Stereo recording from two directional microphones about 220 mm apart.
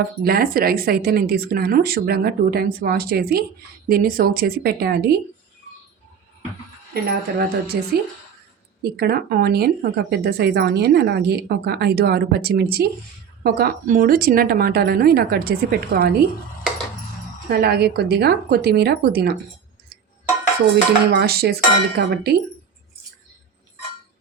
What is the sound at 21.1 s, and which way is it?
A woman's voice, 45° right (ahead or behind).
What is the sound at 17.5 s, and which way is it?
A woman's voice, 45° right (ahead or behind).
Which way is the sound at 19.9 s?
50° right (ahead or behind).